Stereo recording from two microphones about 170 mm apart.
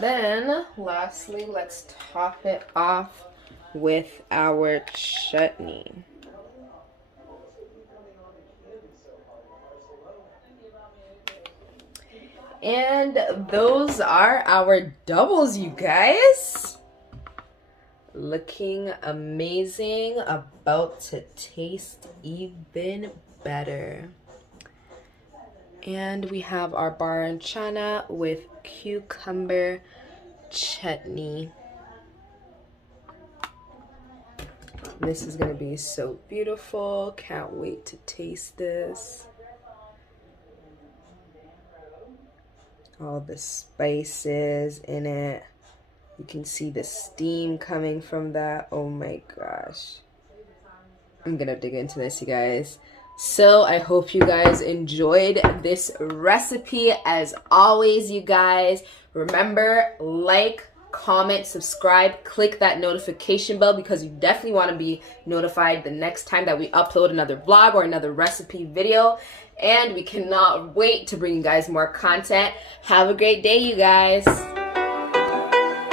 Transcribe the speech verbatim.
Then lastly, let's top it off with our chutney. And those are our doubles, you guys. Looking amazing, about to taste even better. And we have our baranchana with cucumber chutney. This is gonna be so beautiful. Can't wait to taste this. All the spices in it. You can see the steam coming from that. Oh my gosh. I'm gonna dig into this, you guys. So I hope you guys enjoyed this recipe. As always, you guys, remember, like, comment, subscribe, click that notification bell because you definitely want to be notified the next time that we upload another vlog or another recipe video. And we cannot wait to bring you guys more content. Have a great day, you guys.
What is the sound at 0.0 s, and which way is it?
Speech, 15° right (ahead or behind).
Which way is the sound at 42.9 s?
20° left (ahead or behind).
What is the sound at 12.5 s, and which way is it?
Speech, 25° right (ahead or behind).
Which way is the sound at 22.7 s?
Centre (ahead or behind).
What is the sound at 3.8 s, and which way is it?
Speech, 40° right (ahead or behind).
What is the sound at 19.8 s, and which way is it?
A woman's voice, 30° left (ahead or behind).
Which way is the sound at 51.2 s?
25° left (ahead or behind).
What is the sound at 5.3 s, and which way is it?
Speech, 65° right (ahead or behind).